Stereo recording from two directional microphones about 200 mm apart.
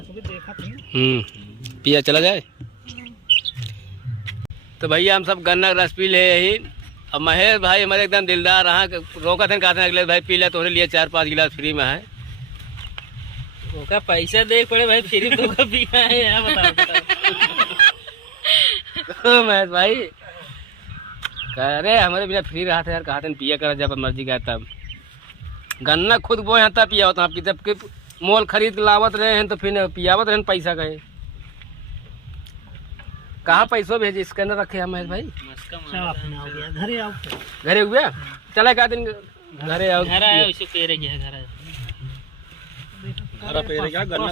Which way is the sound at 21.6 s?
10° left (ahead or behind).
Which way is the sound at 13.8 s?
40° left (ahead or behind).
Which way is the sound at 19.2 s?
10° left (ahead or behind).